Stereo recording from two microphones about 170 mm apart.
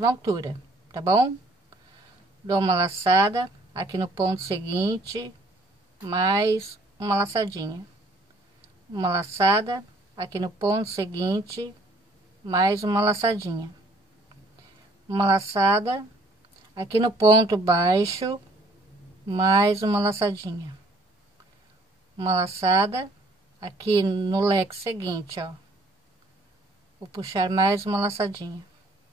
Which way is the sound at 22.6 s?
20° right (ahead or behind).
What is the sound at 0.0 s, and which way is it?
Speech, 20° right (ahead or behind).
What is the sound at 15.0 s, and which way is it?
A woman's voice, 25° right (ahead or behind).